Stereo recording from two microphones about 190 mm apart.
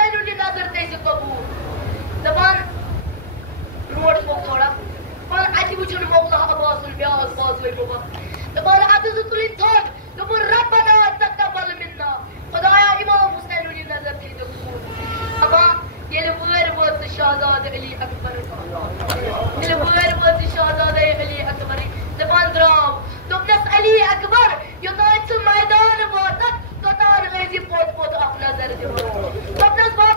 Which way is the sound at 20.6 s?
50° right (ahead or behind).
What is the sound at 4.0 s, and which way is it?
Boat, 50° right (ahead or behind).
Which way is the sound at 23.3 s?
50° right (ahead or behind).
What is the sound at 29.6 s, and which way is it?
Vehicle, 45° right (ahead or behind).